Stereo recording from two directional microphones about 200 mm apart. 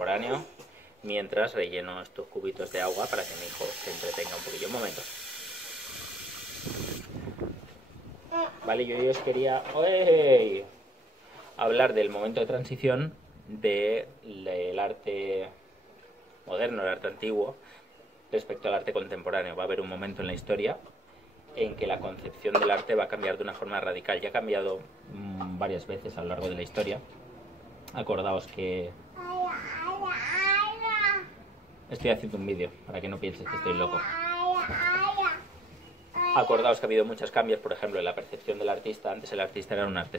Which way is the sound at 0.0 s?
5° right (ahead or behind).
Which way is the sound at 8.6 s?
10° right (ahead or behind).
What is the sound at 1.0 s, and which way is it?
Speech, 10° right (ahead or behind).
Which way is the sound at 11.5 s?
5° left (ahead or behind).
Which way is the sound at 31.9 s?
Centre (ahead or behind).